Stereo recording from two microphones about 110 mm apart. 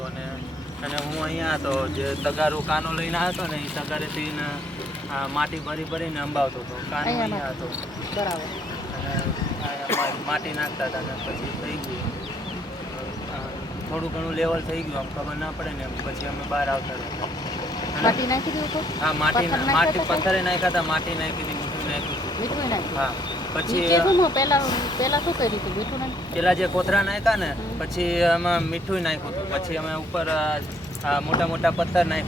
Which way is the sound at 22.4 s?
35° left (ahead or behind).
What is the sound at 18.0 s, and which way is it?
Speech, 35° left (ahead or behind).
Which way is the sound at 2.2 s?
15° left (ahead or behind).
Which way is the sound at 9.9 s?
25° left (ahead or behind).